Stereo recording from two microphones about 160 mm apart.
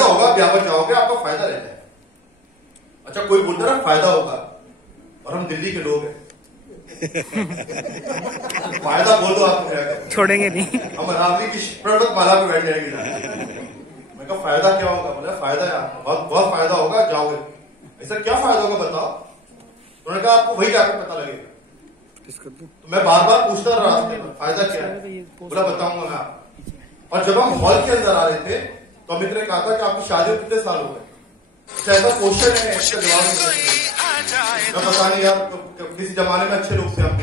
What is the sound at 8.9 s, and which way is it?
A man's voice, 15° right (ahead or behind).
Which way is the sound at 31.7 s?
70° left (ahead or behind).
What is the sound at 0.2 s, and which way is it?
Speech, 10° right (ahead or behind).